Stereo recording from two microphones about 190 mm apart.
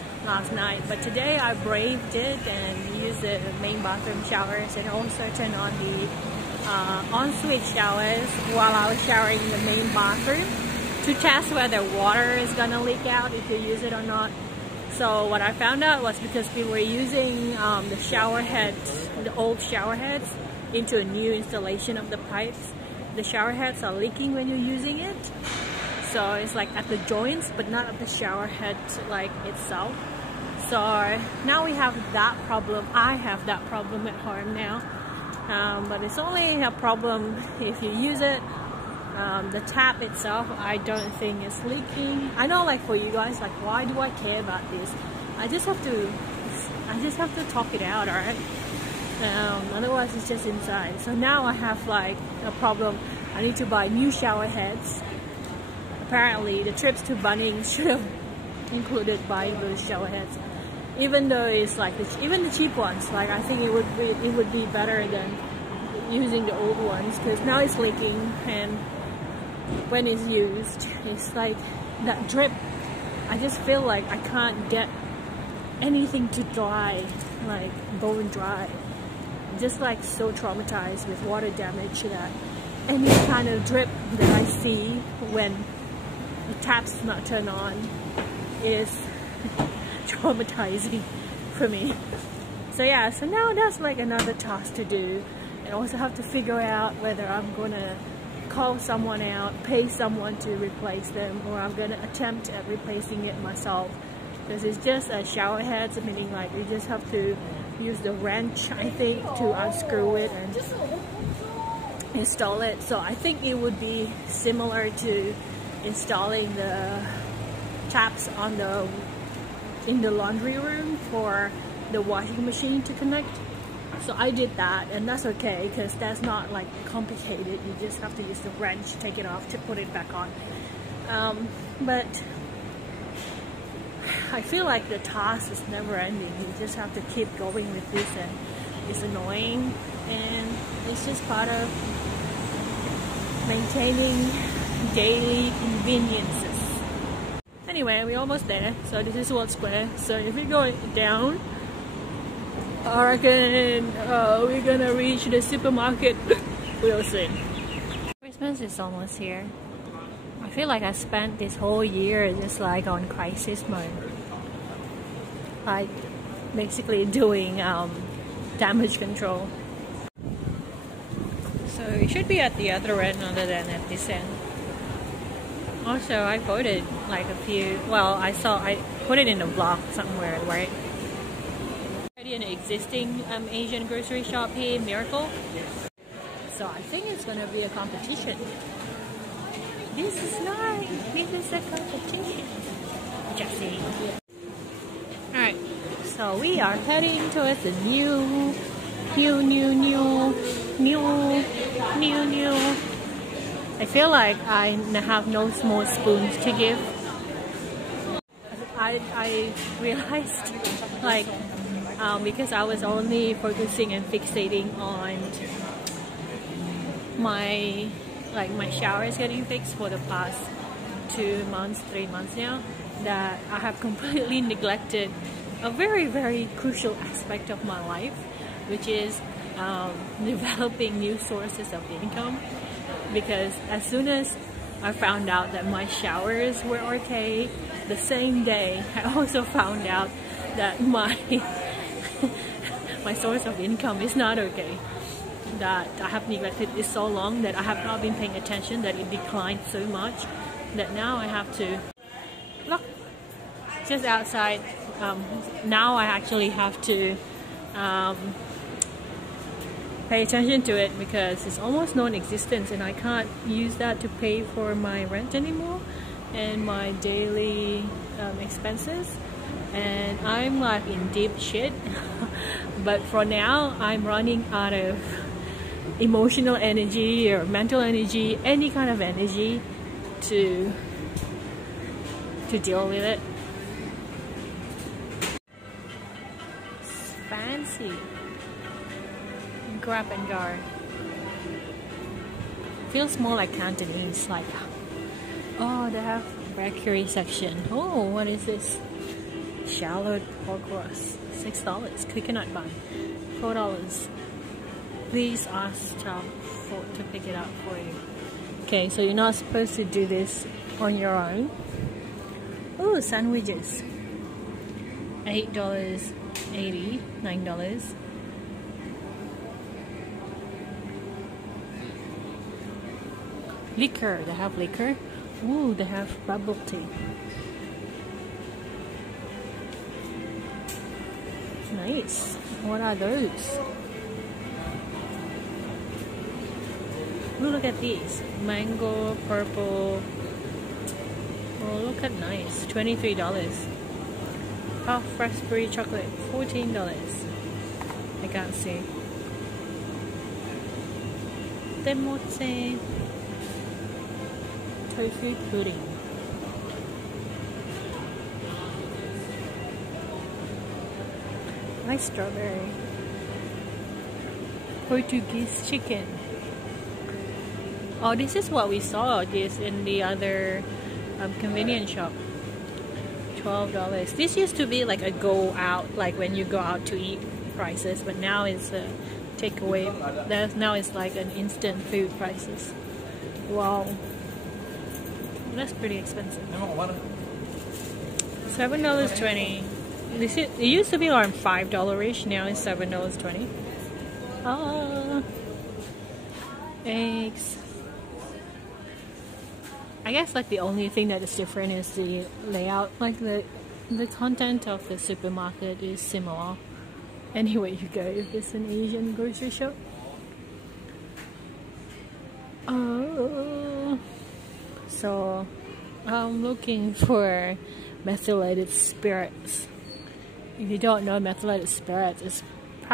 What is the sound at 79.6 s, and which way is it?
Speech, 15° right (ahead or behind).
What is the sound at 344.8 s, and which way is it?
Speech, 5° right (ahead or behind).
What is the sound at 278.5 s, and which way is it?
Speech, 10° right (ahead or behind).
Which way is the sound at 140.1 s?
15° right (ahead or behind).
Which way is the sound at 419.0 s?
10° right (ahead or behind).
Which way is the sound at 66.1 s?
20° right (ahead or behind).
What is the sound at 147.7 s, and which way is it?
Speech, 15° right (ahead or behind).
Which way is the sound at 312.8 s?
10° right (ahead or behind).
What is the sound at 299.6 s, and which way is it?
Speech, 10° right (ahead or behind).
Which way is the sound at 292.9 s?
20° right (ahead or behind).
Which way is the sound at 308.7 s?
25° right (ahead or behind).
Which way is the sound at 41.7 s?
15° right (ahead or behind).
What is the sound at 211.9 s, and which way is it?
Speech, 10° right (ahead or behind).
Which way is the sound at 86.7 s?
15° right (ahead or behind).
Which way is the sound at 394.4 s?
5° right (ahead or behind).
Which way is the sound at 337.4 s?
10° right (ahead or behind).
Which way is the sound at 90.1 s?
15° right (ahead or behind).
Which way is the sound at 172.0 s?
Centre (ahead or behind).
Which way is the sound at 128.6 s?
15° right (ahead or behind).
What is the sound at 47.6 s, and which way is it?
A woman's voice, 10° right (ahead or behind).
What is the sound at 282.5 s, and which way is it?
Speech, 10° right (ahead or behind).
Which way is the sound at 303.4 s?
5° right (ahead or behind).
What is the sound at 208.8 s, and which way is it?
A woman's voice, 15° right (ahead or behind).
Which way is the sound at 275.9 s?
10° right (ahead or behind).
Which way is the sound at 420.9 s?
25° right (ahead or behind).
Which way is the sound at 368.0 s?
Centre (ahead or behind).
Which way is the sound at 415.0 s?
15° right (ahead or behind).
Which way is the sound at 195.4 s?
40° right (ahead or behind).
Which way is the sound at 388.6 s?
5° right (ahead or behind).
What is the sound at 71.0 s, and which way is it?
A woman's voice, 15° right (ahead or behind).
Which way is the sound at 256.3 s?
30° right (ahead or behind).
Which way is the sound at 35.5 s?
15° right (ahead or behind).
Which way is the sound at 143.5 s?
15° right (ahead or behind).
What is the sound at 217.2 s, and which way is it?
A woman's voice, centre (ahead or behind).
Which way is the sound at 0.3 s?
10° right (ahead or behind).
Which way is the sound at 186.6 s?
15° right (ahead or behind).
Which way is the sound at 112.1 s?
15° right (ahead or behind).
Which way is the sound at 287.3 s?
10° left (ahead or behind).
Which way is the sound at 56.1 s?
15° right (ahead or behind).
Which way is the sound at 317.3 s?
10° right (ahead or behind).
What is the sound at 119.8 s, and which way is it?
A woman's voice, 15° right (ahead or behind).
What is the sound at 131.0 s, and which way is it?
Speech, 15° right (ahead or behind).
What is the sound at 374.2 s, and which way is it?
Speech, centre (ahead or behind).